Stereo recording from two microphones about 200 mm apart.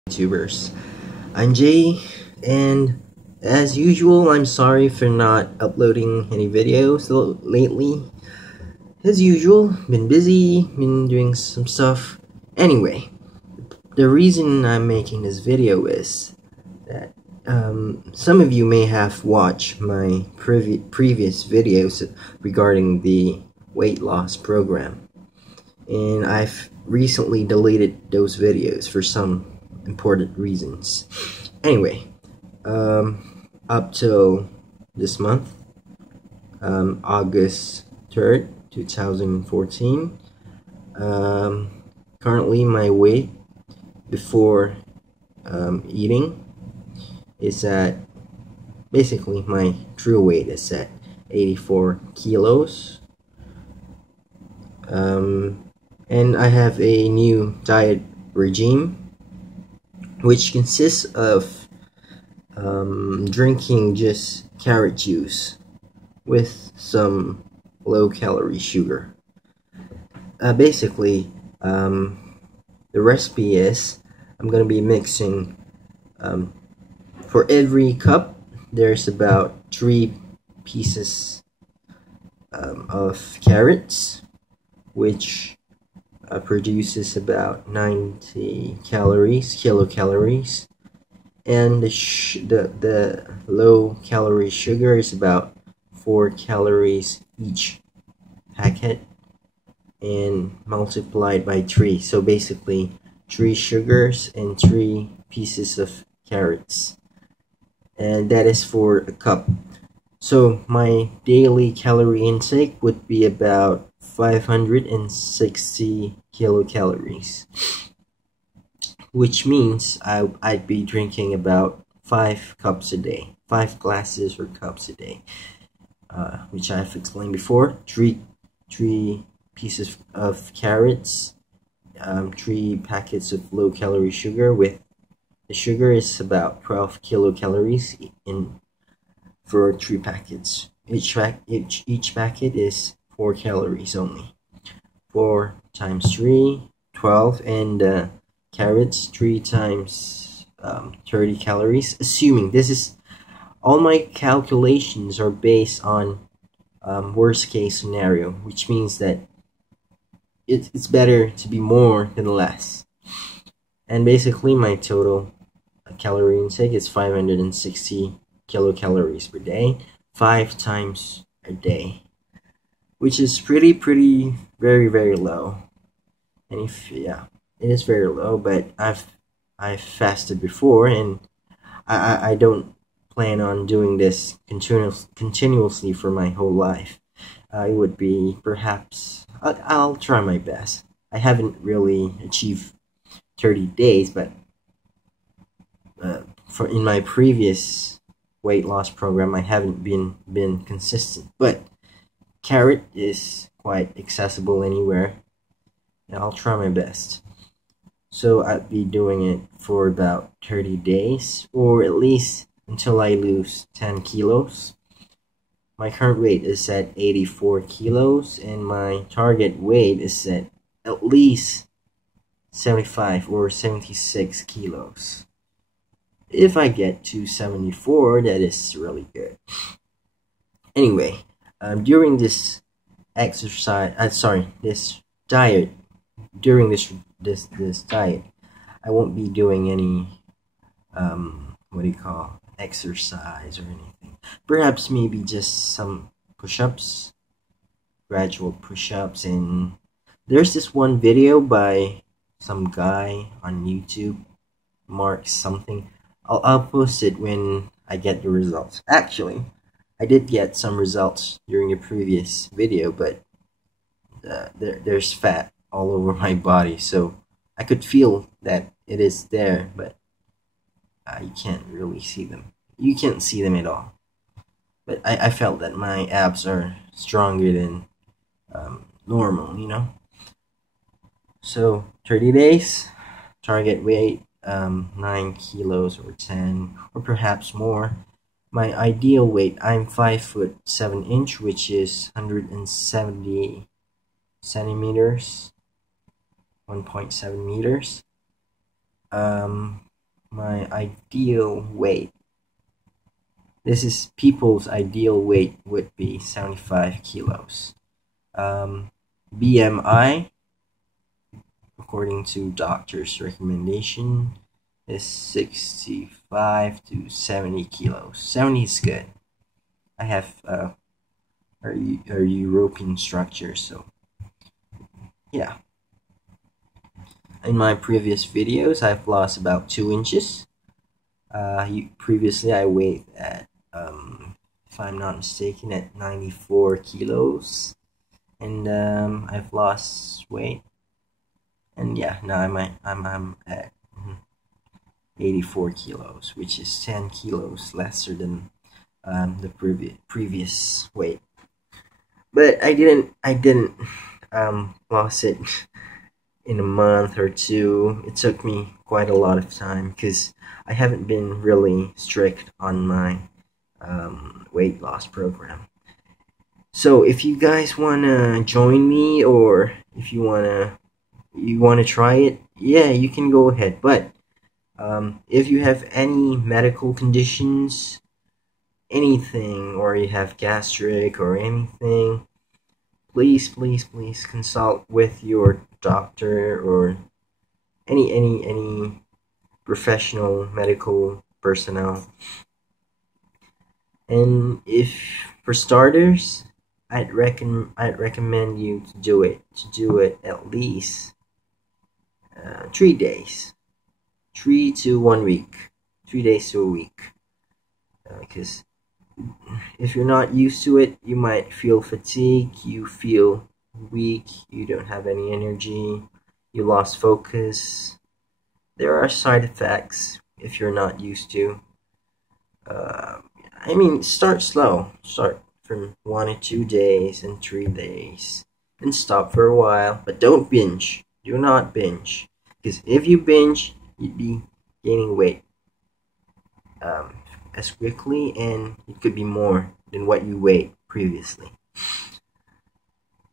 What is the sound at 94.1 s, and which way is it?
Speech, 25° right (ahead or behind).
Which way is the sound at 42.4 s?
30° right (ahead or behind).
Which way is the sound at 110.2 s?
10° right (ahead or behind).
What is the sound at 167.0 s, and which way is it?
Speech, 35° right (ahead or behind).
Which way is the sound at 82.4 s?
20° right (ahead or behind).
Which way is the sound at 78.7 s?
5° right (ahead or behind).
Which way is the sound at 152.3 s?
10° right (ahead or behind).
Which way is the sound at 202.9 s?
10° right (ahead or behind).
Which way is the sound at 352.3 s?
10° right (ahead or behind).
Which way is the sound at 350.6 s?
25° right (ahead or behind).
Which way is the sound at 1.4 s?
5° right (ahead or behind).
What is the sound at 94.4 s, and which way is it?
Speech, 10° right (ahead or behind).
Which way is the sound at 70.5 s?
20° right (ahead or behind).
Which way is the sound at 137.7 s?
10° right (ahead or behind).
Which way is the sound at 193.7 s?
10° right (ahead or behind).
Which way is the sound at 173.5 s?
5° right (ahead or behind).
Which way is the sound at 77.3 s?
25° right (ahead or behind).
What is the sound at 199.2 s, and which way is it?
Speech, 5° right (ahead or behind).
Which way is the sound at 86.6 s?
10° right (ahead or behind).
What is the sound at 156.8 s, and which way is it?
Speech, 10° right (ahead or behind).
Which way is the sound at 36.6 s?
5° right (ahead or behind).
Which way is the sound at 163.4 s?
10° right (ahead or behind).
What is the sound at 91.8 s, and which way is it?
Speech, 10° right (ahead or behind).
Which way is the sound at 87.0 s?
25° right (ahead or behind).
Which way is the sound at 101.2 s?
10° right (ahead or behind).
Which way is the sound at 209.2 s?
10° right (ahead or behind).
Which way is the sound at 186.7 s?
5° right (ahead or behind).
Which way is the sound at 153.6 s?
30° right (ahead or behind).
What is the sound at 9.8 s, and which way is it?
Speech, 5° right (ahead or behind).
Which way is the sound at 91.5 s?
25° right (ahead or behind).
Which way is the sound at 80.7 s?
25° right (ahead or behind).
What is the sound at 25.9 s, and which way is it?
Speech, 5° right (ahead or behind).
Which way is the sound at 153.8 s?
10° right (ahead or behind).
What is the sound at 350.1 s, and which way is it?
Speech, 10° right (ahead or behind).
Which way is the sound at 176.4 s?
5° right (ahead or behind).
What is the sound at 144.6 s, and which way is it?
Speech, 10° right (ahead or behind).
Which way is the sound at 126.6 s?
10° right (ahead or behind).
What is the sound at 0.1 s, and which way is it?
Speech, 10° right (ahead or behind).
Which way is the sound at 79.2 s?
25° right (ahead or behind).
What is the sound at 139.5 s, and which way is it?
Speech, 15° right (ahead or behind).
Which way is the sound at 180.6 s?
25° right (ahead or behind).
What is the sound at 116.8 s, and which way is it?
Speech, 10° right (ahead or behind).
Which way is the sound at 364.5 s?
10° right (ahead or behind).